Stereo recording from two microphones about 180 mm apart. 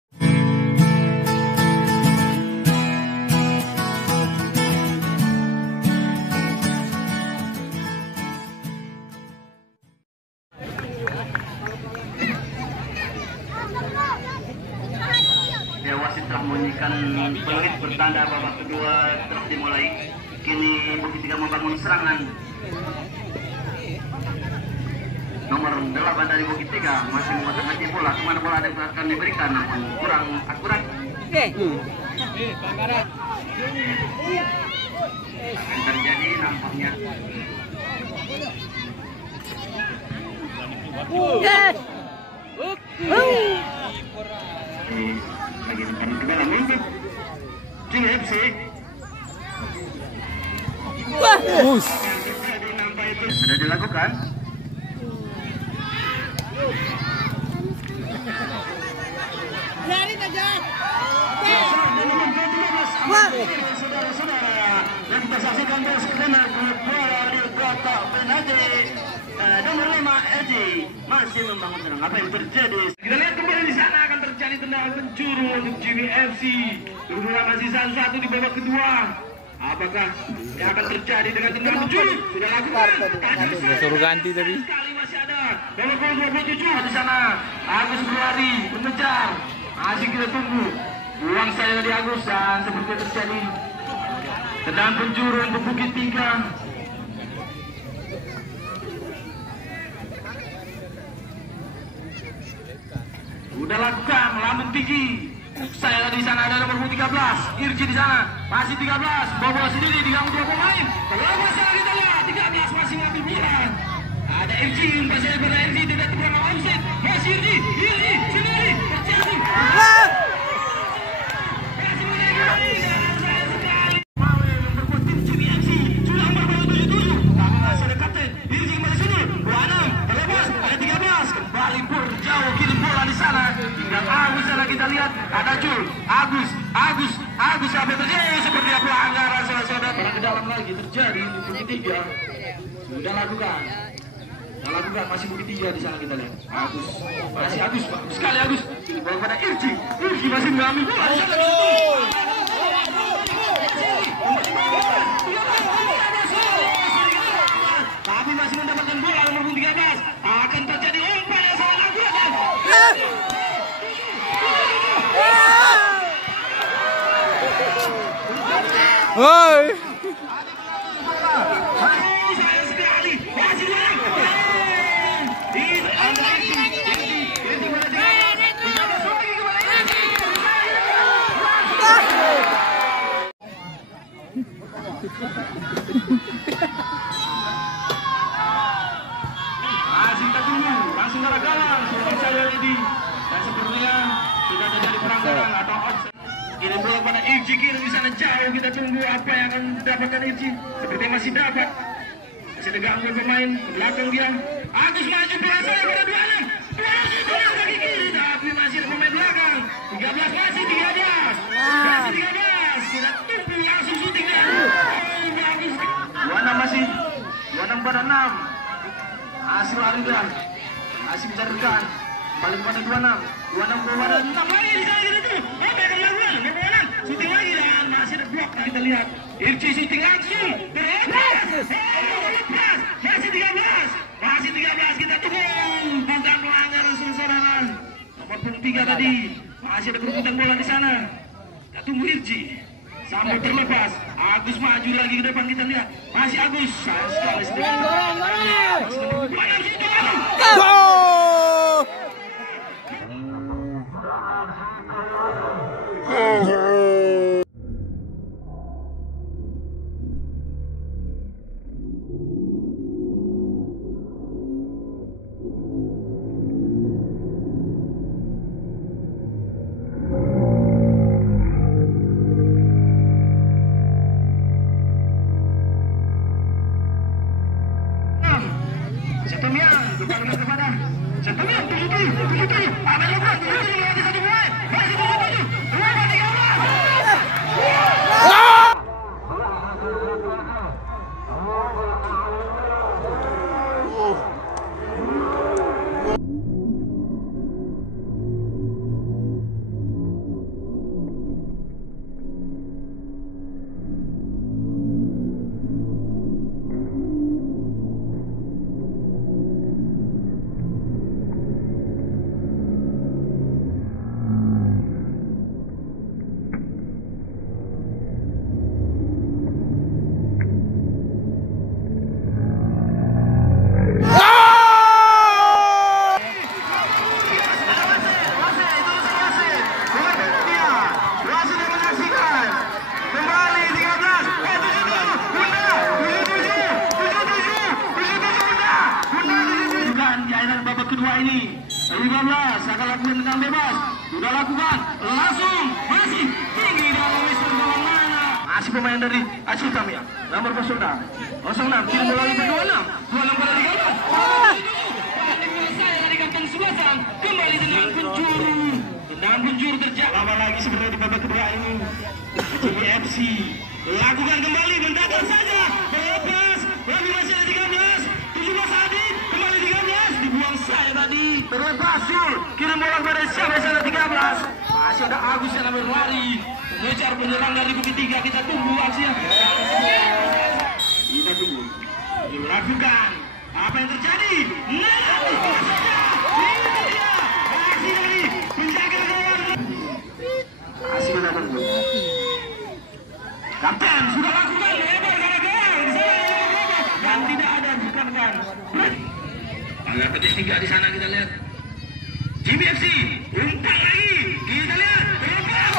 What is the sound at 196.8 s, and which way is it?
A man's voice, 20° right (ahead or behind).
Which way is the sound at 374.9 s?
20° left (ahead or behind).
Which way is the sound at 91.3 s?
5° left (ahead or behind).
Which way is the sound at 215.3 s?
50° right (ahead or behind).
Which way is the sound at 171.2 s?
25° right (ahead or behind).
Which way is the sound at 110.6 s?
45° right (ahead or behind).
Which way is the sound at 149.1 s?
20° left (ahead or behind).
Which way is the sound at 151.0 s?
45° right (ahead or behind).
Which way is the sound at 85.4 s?
45° right (ahead or behind).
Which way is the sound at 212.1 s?
50° right (ahead or behind).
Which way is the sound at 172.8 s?
35° right (ahead or behind).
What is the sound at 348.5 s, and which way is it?
A man's voice, centre (ahead or behind).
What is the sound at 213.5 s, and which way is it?
Chatter, 45° right (ahead or behind).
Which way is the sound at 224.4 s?
35° right (ahead or behind).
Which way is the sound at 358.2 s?
35° right (ahead or behind).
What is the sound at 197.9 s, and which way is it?
A man's voice, 55° right (ahead or behind).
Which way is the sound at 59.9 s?
45° right (ahead or behind).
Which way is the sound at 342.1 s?
25° left (ahead or behind).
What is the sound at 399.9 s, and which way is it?
A man's voice, 60° right (ahead or behind).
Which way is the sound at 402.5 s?
65° right (ahead or behind).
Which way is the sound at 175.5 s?
45° right (ahead or behind).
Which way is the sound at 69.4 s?
30° right (ahead or behind).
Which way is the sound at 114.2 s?
60° right (ahead or behind).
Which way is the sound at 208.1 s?
50° right (ahead or behind).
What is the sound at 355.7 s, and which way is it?
Chatter, 35° right (ahead or behind).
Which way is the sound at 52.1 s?
45° right (ahead or behind).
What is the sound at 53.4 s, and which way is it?
Speech, 10° left (ahead or behind).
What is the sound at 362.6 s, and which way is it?
Speech, 40° right (ahead or behind).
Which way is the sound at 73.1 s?
50° right (ahead or behind).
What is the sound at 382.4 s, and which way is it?
A man's voice, 45° left (ahead or behind).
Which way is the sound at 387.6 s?
45° left (ahead or behind).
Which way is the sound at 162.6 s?
25° right (ahead or behind).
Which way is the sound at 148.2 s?
30° left (ahead or behind).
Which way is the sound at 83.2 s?
60° right (ahead or behind).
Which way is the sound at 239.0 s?
50° right (ahead or behind).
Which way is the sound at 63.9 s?
30° right (ahead or behind).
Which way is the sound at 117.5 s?
45° right (ahead or behind).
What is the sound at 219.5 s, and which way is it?
Speech, 20° right (ahead or behind).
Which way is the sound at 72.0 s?
30° right (ahead or behind).